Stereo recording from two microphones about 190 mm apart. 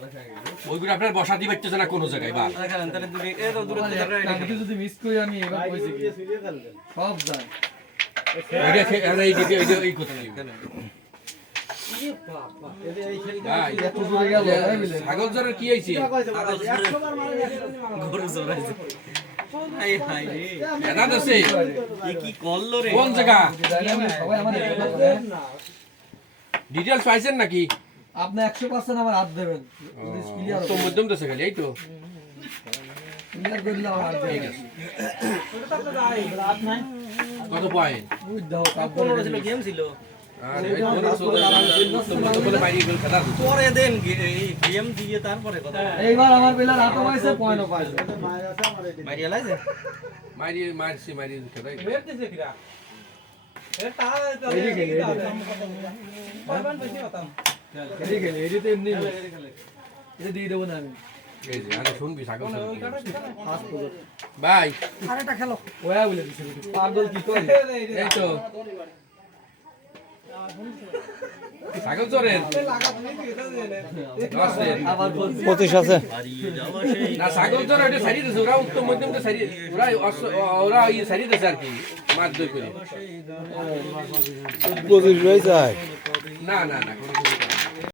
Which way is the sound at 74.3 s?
60° right (ahead or behind).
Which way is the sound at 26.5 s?
50° right (ahead or behind).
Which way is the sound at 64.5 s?
70° right (ahead or behind).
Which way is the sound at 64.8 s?
60° right (ahead or behind).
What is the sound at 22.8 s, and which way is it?
Speech, 55° right (ahead or behind).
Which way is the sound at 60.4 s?
50° right (ahead or behind).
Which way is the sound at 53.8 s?
60° right (ahead or behind).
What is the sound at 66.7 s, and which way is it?
Speech, 45° right (ahead or behind).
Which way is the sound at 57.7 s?
60° right (ahead or behind).